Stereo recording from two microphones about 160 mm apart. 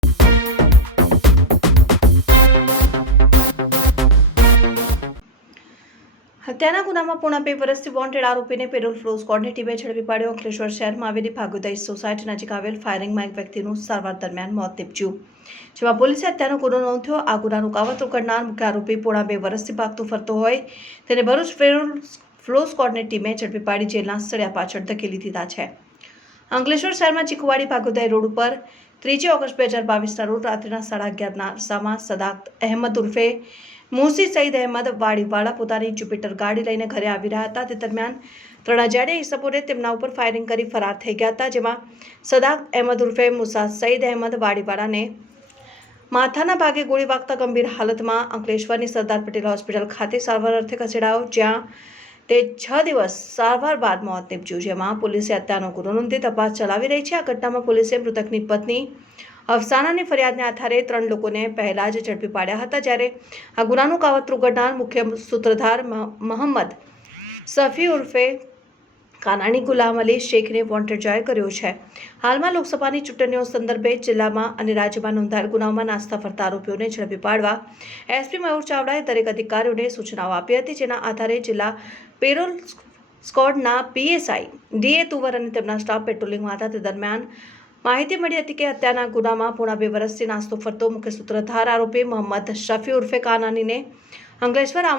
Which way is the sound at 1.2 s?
Centre (ahead or behind).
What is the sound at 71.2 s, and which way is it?
A woman's voice, 5° left (ahead or behind).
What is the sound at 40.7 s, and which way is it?
A woman's voice, 5° left (ahead or behind).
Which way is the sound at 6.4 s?
5° left (ahead or behind).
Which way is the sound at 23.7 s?
5° left (ahead or behind).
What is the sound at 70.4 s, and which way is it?
Speech, 55° right (ahead or behind).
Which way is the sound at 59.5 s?
5° left (ahead or behind).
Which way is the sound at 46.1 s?
5° left (ahead or behind).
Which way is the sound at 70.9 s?
5° left (ahead or behind).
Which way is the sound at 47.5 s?
5° left (ahead or behind).